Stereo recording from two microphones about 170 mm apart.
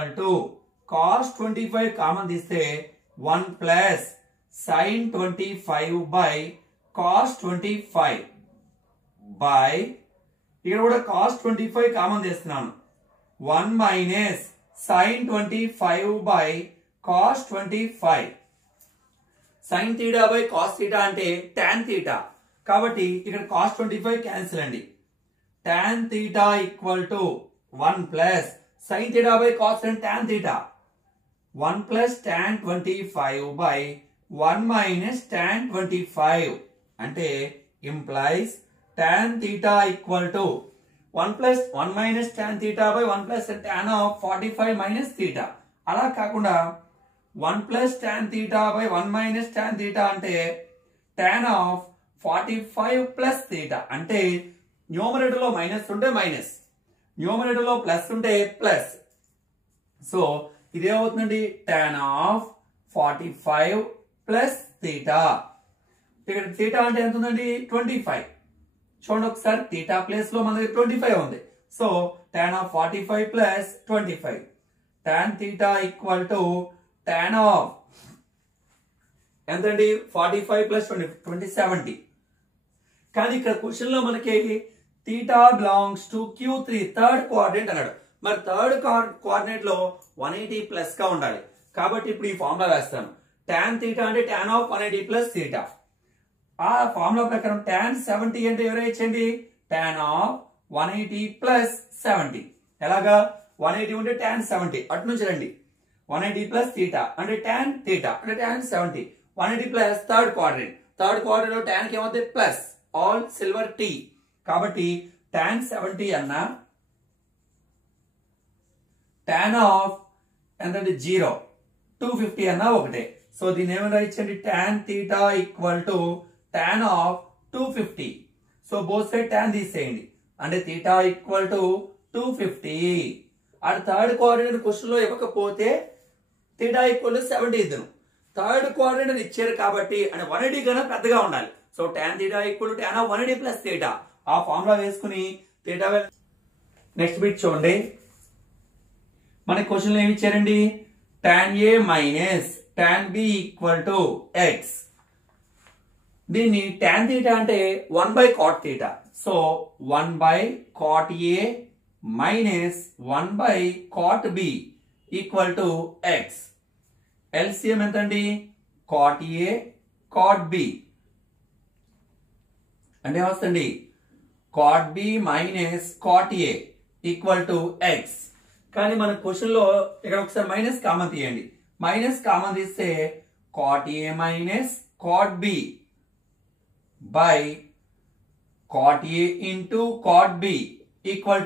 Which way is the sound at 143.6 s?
10° right (ahead or behind).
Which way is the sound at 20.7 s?
20° right (ahead or behind).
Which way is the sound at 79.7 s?
Centre (ahead or behind).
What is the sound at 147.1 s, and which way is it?
Speech, 10° right (ahead or behind).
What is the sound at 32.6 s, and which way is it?
Speech, 20° right (ahead or behind).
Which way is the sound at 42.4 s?
Centre (ahead or behind).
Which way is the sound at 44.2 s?
15° right (ahead or behind).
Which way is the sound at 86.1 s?
10° right (ahead or behind).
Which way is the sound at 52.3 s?
Centre (ahead or behind).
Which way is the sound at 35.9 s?
Centre (ahead or behind).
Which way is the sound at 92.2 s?
Centre (ahead or behind).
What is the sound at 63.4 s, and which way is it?
Speech, 20° right (ahead or behind).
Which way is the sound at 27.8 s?
Centre (ahead or behind).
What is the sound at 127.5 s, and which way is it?
Speech, 15° right (ahead or behind).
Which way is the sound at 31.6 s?
20° right (ahead or behind).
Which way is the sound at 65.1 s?
Centre (ahead or behind).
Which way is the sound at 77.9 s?
Centre (ahead or behind).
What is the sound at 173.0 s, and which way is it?
Speech, 5° right (ahead or behind).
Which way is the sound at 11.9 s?
20° right (ahead or behind).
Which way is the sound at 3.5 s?
20° right (ahead or behind).